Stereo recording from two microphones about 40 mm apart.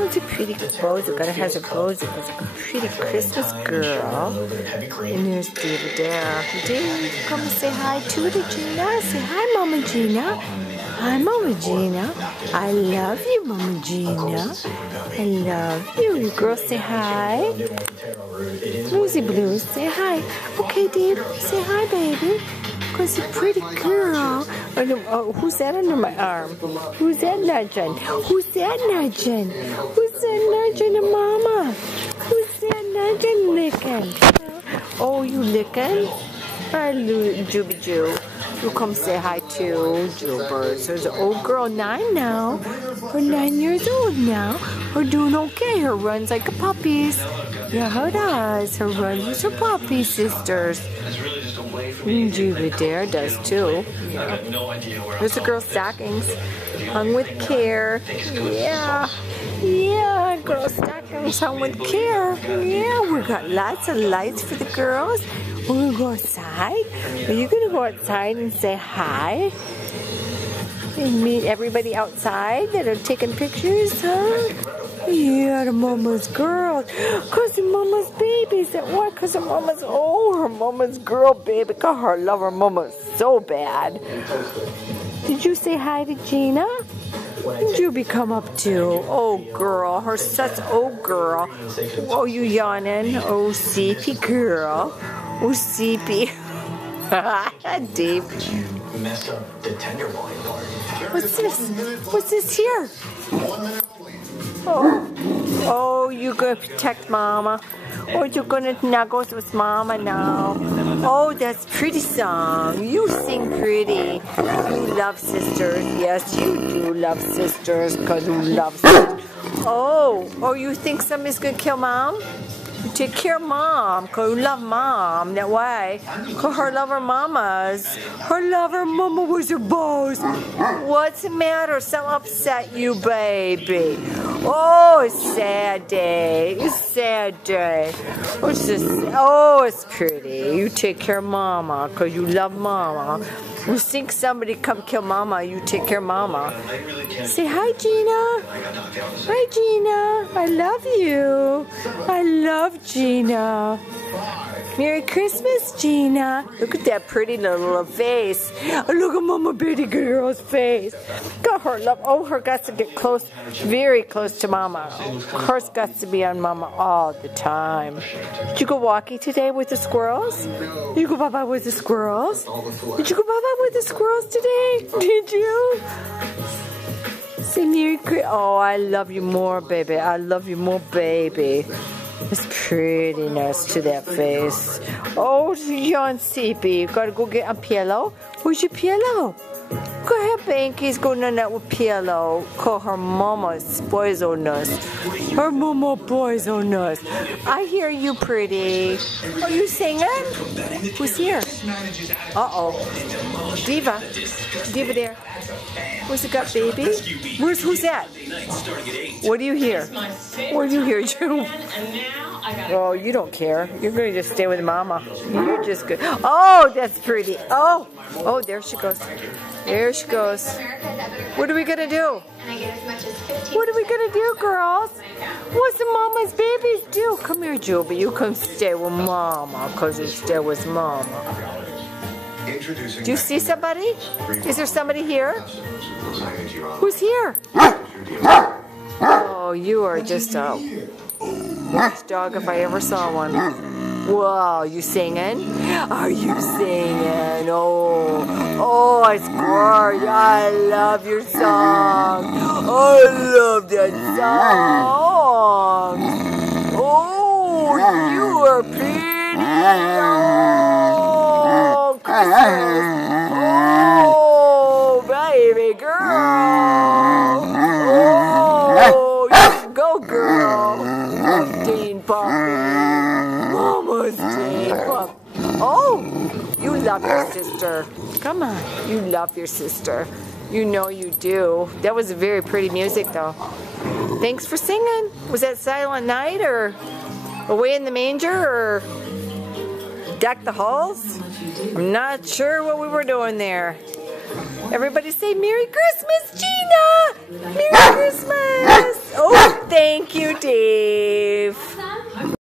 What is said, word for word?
It's a pretty pose. Gotta has a pose. It's a pretty Christmas girl. And there's David there. David, come say hi to the Gina. Say hi, Mama Gina. Hi, Mama Gina. I love you, Mama Gina. I love you. You girls say hi. Bluesy Blues, say hi. Okay, Dave, say hi, baby. Because you're a pretty girl. Oh, who's that under my arm? Who's that nudging? Who's that nudging? Who's that nudging the mama? Who's that nudging licking? Oh, you licking? Hi, Juby Jew. You come say hi to Jewbirds. There's an old girl, nine now. We're nine years old now. We're doing okay. Her runs like a puppy's. Yeah, her does. Her runs with her puppy sisters. Juby Dare does too. Yeah. There's the girl's stockings. Hung with care. Yeah. Yeah, girl stockings hung with care. Yeah, we got lots of lights for the girls. We're gonna go outside. Are you gonna go outside and say hi? And meet everybody outside that are taking pictures, huh? Yeah, the mama's girls. Cause the mama's babies. That what? Cause the mama's oh, her mama's girl, baby. Cause her love her mama so bad. Did you say hi to Gina? Did Juby come up too? Oh, girl. Her such oh, girl. Oh, you yawning? Oh, sleepy girl. Oh, sleepy. Dave. Mess up the tenderloin part. What's this? What's this here? Oh, oh, you gonna protect Mama? Or you gonna snuggle with Mama now? Oh, that's pretty song. You sing pretty. You love sisters. Yes, you do love sisters, cause you love sisters. Oh, oh, you think somebody's gonna kill Mom? Take care of Mom, cause you love Mom that way. Cause her love her mamas. Her love her mama was her boss. What's the matter? Something upset you, baby. Oh, it's a sad day. It's a sad day. It's just, oh, it's pretty. You take care of Mama, cause you love Mama. You think somebody come kill Mama, you take care of Mama. Say hi, Gina. Hi, Gina. I love you. I love Gina. Merry Christmas, Gina. Look at that pretty little face. Oh, look at Mama Bitty Girl's face. Got her love. Oh, her got to get close, very close to Mama. Hers got to be on Mama all the time. Did you go walking today with the squirrels? Did you go bye-bye with the squirrels? Did you go bye-bye with the squirrels today? Did you? Say Merry Christmas. Oh, I love you more, baby. I love you more, baby. It's pretty nice to that face. Oh, John Sleepy, you gotta go get a pillow. Where's your pillow? Go ahead, Banky's going on that with pillow. Call her mama's poisonous. Her mama poisonous. I hear you, pretty. Are you singing? Who's here? Uh-oh. Diva. Diva there. What's it got, baby? Where's, who's that? What do you hear? What do you hear, June? Oh, you don't care. You're going to just stay with Mama. You're just good. Oh, that's pretty. Oh, oh, there she goes. There she goes. What are we going to do? What are we going to do, girls? What's the Mama's babies do? Come here, Joby. You come stay with Mama because you stay with Mama. Do you see somebody? Is there somebody here? Who's here? Oh, you are just a worst dog if I ever saw one. Whoa, you singing? Are you singing? Oh, oh, it's gorgeous. I love your song. I love that song. Oh, you are pretty. Oh, Christmas. Oh, baby girl. Oh, you go, girl. Oh, Dean Puppy. Mama's Dean Puppy. Oh, you love your sister. Come on, you love your sister. You know you do. That was very pretty music, though. Thanks for singing. Was that Silent Night or Away in the Manger or Deck the Halls? I'm not sure what we were doing there. Everybody say Merry Christmas, Gina! Merry Christmas! Oh, thank you, Dave.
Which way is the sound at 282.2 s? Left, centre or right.
Centre.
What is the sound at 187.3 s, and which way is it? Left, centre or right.
Speech, centre.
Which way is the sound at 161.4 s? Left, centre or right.
Left.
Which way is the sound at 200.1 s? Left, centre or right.
Centre.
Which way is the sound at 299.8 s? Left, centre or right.
Centre.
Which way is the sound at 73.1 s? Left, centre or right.
Right.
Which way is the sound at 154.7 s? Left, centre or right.
Centre.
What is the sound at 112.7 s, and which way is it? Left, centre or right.
Speech, right.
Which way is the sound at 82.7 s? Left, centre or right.
Left.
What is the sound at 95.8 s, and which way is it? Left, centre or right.
Speech, centre.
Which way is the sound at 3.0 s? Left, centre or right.
Left.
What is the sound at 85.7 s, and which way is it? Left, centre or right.
A woman's voice, left.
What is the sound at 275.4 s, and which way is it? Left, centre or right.
Roar, left.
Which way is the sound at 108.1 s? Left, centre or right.
Left.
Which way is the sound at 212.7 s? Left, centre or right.
Left.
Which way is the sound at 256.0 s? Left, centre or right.
Centre.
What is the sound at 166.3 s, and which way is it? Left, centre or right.
Speech, centre.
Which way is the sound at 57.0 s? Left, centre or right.
Left.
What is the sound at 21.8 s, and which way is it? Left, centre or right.
Speech, centre.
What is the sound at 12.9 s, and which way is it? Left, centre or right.
Speech, centre.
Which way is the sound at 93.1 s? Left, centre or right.
Centre.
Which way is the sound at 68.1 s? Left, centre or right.
Left.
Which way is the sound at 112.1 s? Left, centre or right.
Centre.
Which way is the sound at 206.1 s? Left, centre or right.
Centre.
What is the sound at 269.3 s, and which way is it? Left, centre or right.
Dog, centre.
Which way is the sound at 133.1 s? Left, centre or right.
Centre.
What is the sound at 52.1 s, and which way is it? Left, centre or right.
Speech, right.